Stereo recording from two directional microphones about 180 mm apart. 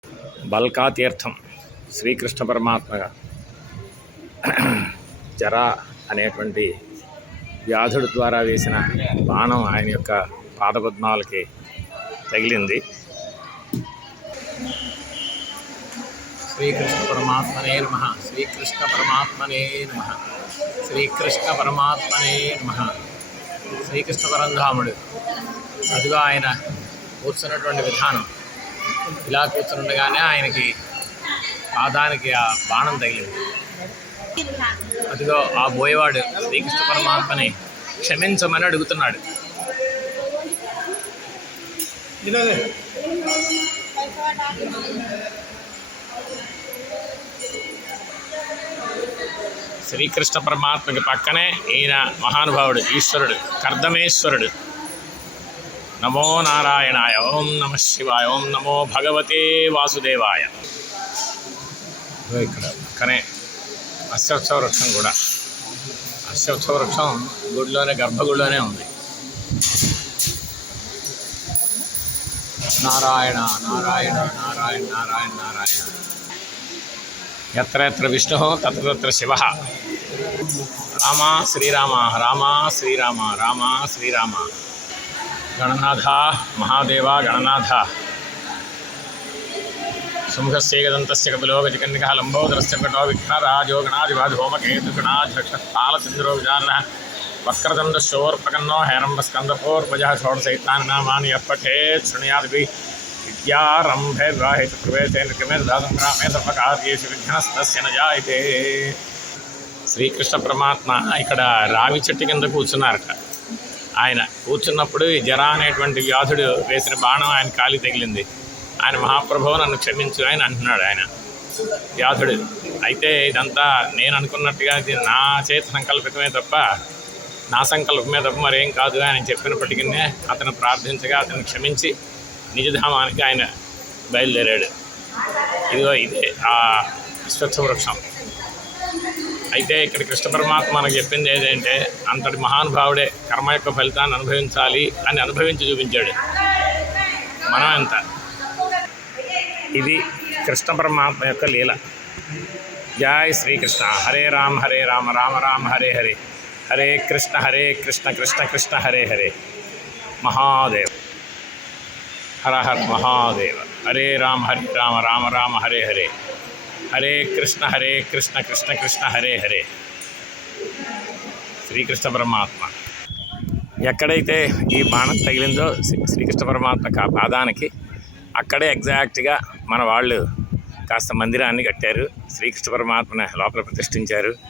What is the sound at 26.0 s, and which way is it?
Speech, 5° right (ahead or behind).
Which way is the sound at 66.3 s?
5° right (ahead or behind).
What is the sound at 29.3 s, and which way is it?
Speech, centre (ahead or behind).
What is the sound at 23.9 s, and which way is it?
Speech, 5° right (ahead or behind).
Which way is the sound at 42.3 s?
35° right (ahead or behind).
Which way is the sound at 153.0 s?
15° right (ahead or behind).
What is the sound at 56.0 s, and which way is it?
Speech, centre (ahead or behind).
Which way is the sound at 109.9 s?
5° right (ahead or behind).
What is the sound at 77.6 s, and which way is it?
Speech, centre (ahead or behind).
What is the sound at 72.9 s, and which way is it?
Speech, 5° right (ahead or behind).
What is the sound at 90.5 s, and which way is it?
A man's voice, 15° right (ahead or behind).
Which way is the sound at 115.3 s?
Centre (ahead or behind).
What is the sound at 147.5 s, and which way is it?
Speech, centre (ahead or behind).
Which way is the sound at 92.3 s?
10° right (ahead or behind).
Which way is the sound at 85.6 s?
10° right (ahead or behind).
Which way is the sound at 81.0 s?
5° left (ahead or behind).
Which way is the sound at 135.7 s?
Centre (ahead or behind).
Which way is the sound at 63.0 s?
Centre (ahead or behind).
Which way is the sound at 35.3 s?
Centre (ahead or behind).